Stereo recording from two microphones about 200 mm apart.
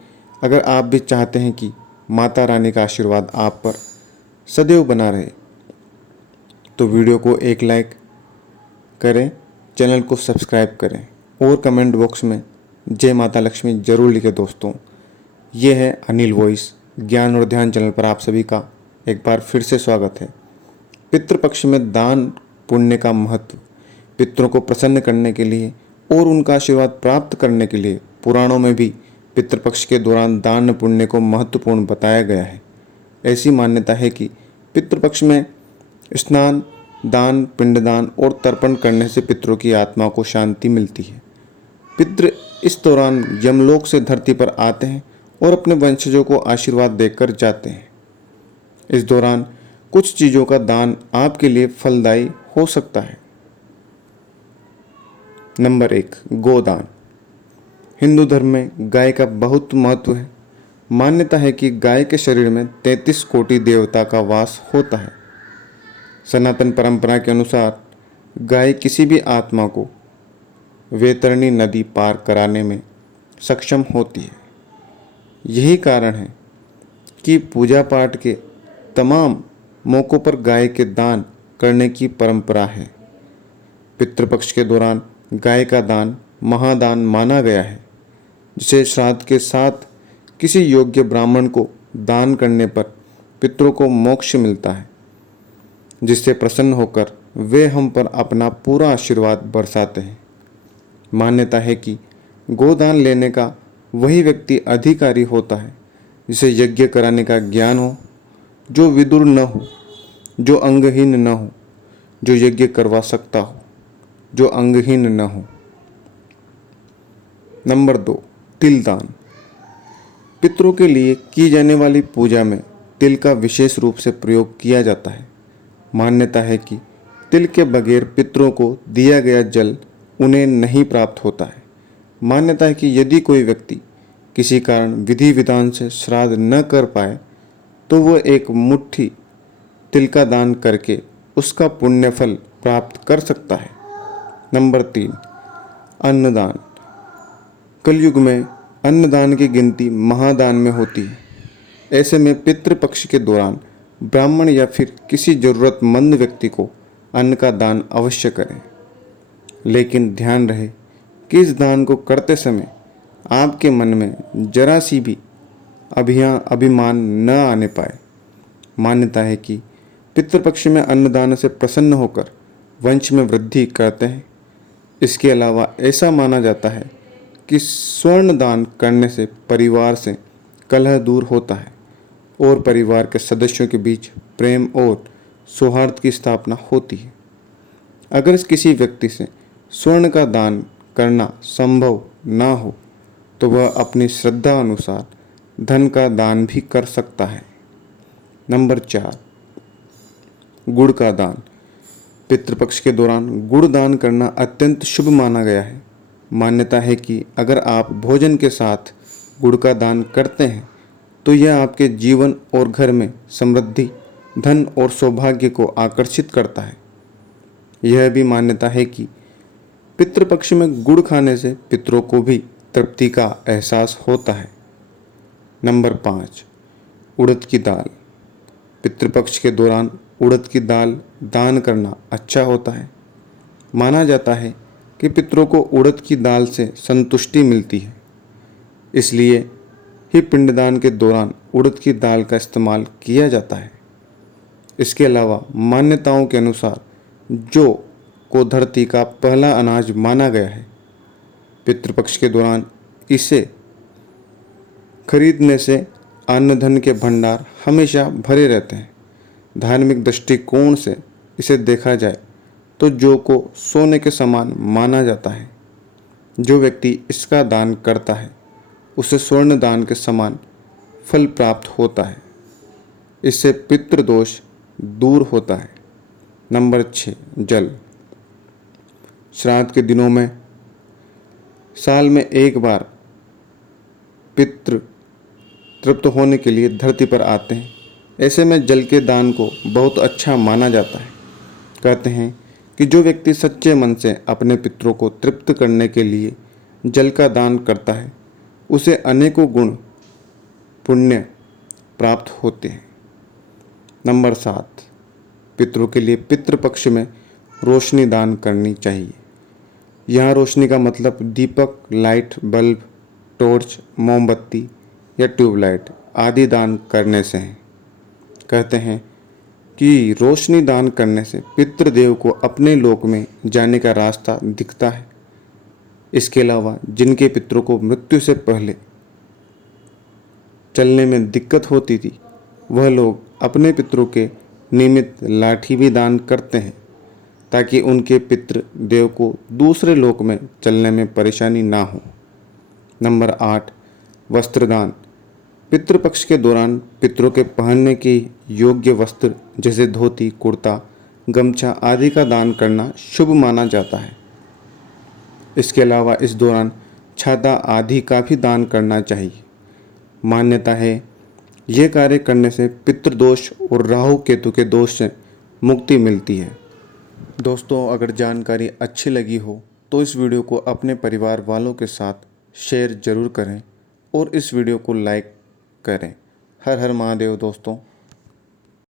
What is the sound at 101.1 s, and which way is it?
A man's voice, 40° left (ahead or behind).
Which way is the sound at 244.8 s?
45° left (ahead or behind).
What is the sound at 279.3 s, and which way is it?
Speech, 45° left (ahead or behind).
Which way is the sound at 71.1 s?
40° left (ahead or behind).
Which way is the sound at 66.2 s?
45° left (ahead or behind).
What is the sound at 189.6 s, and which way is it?
A man's voice, 45° left (ahead or behind).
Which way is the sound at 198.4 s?
40° left (ahead or behind).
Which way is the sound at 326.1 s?
45° left (ahead or behind).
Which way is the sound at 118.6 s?
45° left (ahead or behind).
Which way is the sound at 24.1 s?
35° left (ahead or behind).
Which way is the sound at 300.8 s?
40° left (ahead or behind).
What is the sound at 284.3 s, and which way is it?
A man's voice, 40° left (ahead or behind).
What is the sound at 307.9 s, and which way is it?
A man's voice, 40° left (ahead or behind).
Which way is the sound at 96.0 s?
40° left (ahead or behind).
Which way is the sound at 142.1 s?
45° left (ahead or behind).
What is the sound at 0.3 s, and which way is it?
Speech, 40° left (ahead or behind).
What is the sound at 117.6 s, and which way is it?
Speech, 40° left (ahead or behind).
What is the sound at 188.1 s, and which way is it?
Speech, 45° left (ahead or behind).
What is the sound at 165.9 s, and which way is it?
Speech, 45° left (ahead or behind).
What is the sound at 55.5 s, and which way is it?
A man's voice, 40° left (ahead or behind).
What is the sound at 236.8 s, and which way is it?
Speech, 45° left (ahead or behind).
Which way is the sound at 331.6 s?
45° left (ahead or behind).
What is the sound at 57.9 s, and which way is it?
A man's voice, 40° left (ahead or behind).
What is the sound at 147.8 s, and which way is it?
A man's voice, 45° left (ahead or behind).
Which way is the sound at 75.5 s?
45° left (ahead or behind).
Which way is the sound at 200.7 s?
40° left (ahead or behind).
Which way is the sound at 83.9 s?
40° left (ahead or behind).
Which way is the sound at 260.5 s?
40° left (ahead or behind).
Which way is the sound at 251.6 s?
45° left (ahead or behind).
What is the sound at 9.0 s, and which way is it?
Speech, 40° left (ahead or behind).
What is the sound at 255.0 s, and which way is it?
Speech, 45° left (ahead or behind).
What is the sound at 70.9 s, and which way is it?
Speech, 40° left (ahead or behind).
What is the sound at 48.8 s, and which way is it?
A man's voice, 40° left (ahead or behind).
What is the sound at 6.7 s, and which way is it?
Speech, 40° left (ahead or behind).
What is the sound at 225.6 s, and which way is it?
A man's voice, 45° left (ahead or behind).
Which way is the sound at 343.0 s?
45° left (ahead or behind).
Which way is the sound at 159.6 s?
45° left (ahead or behind).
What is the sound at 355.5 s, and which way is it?
Speech, 45° left (ahead or behind).